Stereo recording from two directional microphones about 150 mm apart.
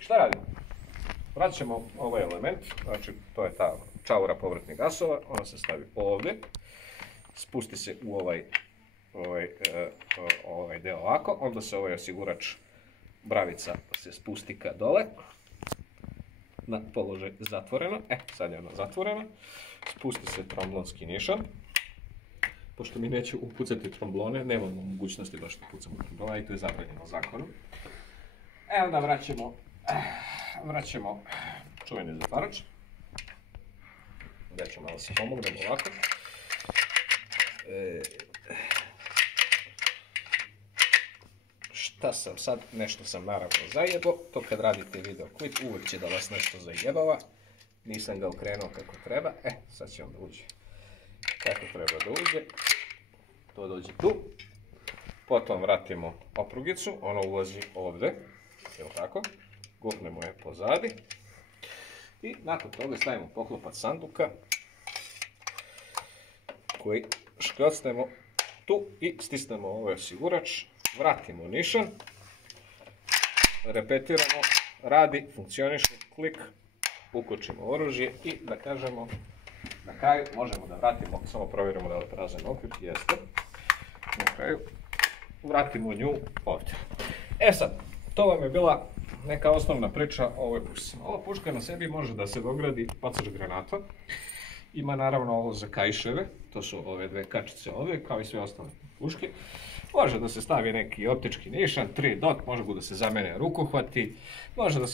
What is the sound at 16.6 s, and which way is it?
Speech, 50° right (ahead or behind).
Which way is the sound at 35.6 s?
40° right (ahead or behind).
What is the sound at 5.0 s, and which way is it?
Speech, 30° right (ahead or behind).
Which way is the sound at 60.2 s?
50° right (ahead or behind).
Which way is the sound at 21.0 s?
40° right (ahead or behind).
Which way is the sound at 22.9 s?
30° right (ahead or behind).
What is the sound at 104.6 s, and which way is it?
Speech, 35° right (ahead or behind).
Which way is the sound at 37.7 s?
55° right (ahead or behind).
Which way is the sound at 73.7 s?
55° right (ahead or behind).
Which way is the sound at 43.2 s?
50° right (ahead or behind).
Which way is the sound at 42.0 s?
60° right (ahead or behind).